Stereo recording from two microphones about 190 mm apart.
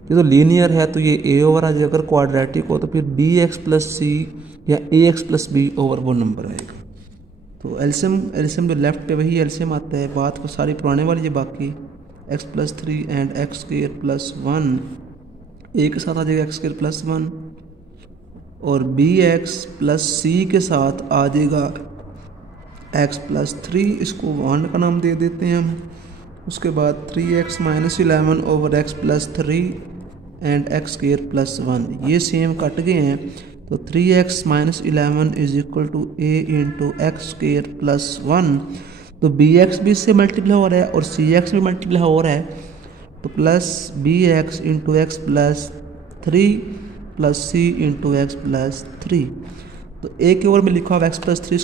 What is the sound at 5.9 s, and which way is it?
A man's voice, 35° right (ahead or behind).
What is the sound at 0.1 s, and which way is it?
A man's voice, 15° right (ahead or behind).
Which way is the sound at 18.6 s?
55° right (ahead or behind).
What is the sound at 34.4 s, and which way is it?
Speech, 55° right (ahead or behind).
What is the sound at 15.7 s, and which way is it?
A man's voice, 55° right (ahead or behind).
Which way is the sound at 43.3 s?
55° right (ahead or behind).